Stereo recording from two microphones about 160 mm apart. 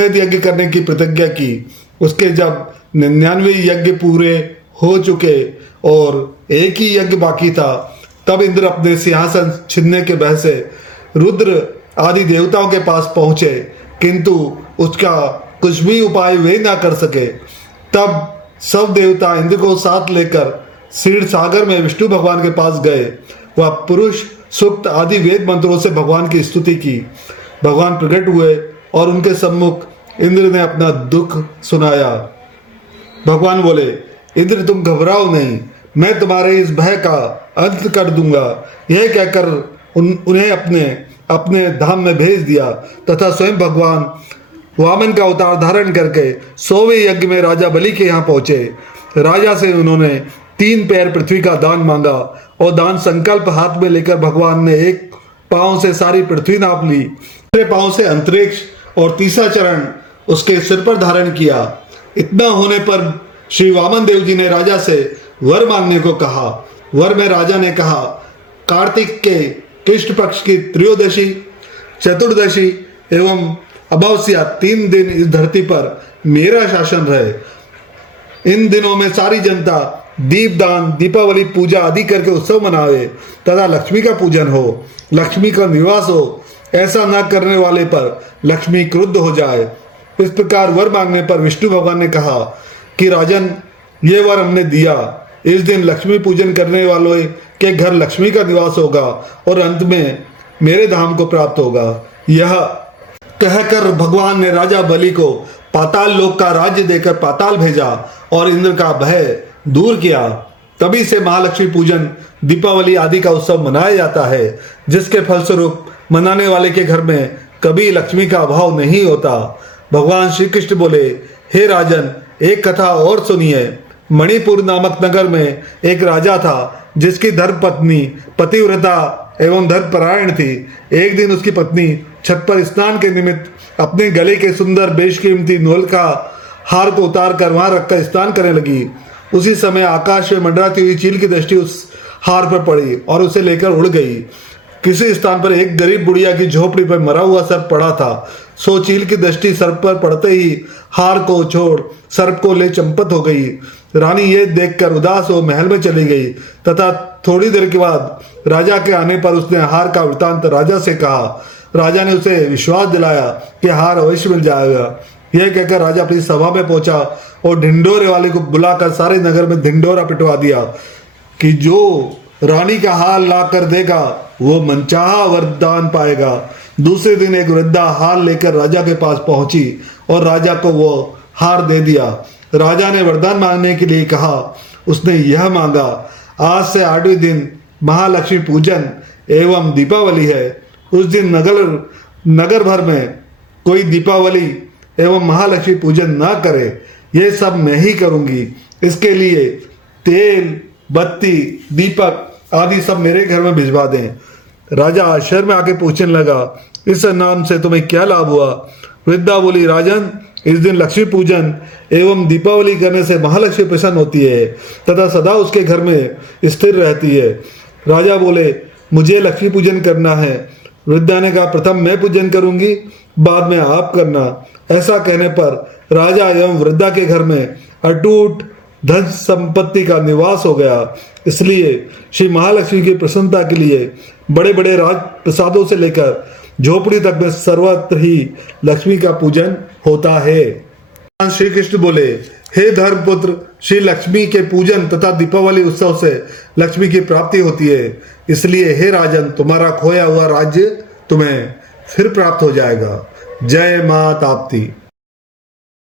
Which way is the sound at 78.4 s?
60° right (ahead or behind).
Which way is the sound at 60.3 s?
45° right (ahead or behind).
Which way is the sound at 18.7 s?
55° right (ahead or behind).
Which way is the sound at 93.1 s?
60° right (ahead or behind).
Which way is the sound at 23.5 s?
55° right (ahead or behind).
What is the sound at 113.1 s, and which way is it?
A man's voice, 35° right (ahead or behind).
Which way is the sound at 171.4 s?
70° right (ahead or behind).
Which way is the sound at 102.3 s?
55° right (ahead or behind).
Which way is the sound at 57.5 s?
55° right (ahead or behind).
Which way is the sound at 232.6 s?
55° right (ahead or behind).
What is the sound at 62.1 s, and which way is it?
A man's voice, 55° right (ahead or behind).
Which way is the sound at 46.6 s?
75° right (ahead or behind).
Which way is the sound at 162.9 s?
60° right (ahead or behind).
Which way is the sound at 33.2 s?
45° right (ahead or behind).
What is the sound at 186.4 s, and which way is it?
A man's voice, 55° right (ahead or behind).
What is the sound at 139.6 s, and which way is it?
A man's voice, 50° right (ahead or behind).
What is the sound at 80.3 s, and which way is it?
A man's voice, 60° right (ahead or behind).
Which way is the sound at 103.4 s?
45° right (ahead or behind).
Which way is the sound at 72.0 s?
75° right (ahead or behind).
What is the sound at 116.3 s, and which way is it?
A man's voice, 40° right (ahead or behind).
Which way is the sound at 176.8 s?
65° right (ahead or behind).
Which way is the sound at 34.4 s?
60° right (ahead or behind).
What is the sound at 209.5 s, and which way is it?
A man's voice, 65° right (ahead or behind).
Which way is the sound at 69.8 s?
55° right (ahead or behind).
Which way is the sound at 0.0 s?
50° right (ahead or behind).